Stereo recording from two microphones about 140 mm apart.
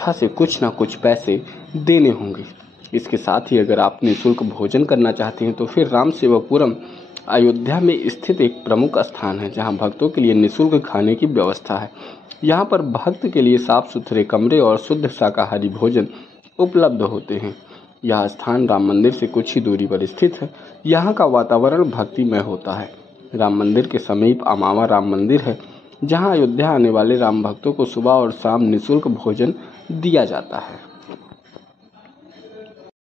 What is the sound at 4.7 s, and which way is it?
Speech, 15° left (ahead or behind).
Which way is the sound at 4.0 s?
Centre (ahead or behind).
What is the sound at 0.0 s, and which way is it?
Speech, 20° left (ahead or behind).